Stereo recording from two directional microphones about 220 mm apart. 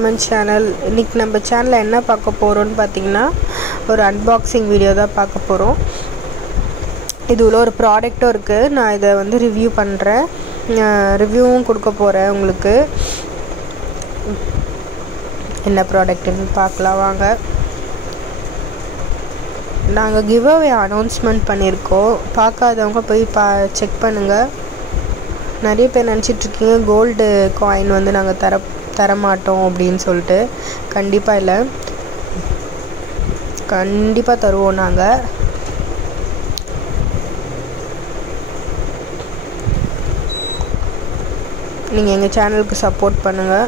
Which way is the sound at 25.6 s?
15° right (ahead or behind).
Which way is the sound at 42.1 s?
15° right (ahead or behind).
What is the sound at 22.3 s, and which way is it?
Speech, 15° right (ahead or behind).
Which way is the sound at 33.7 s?
15° right (ahead or behind).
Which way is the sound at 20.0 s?
15° right (ahead or behind).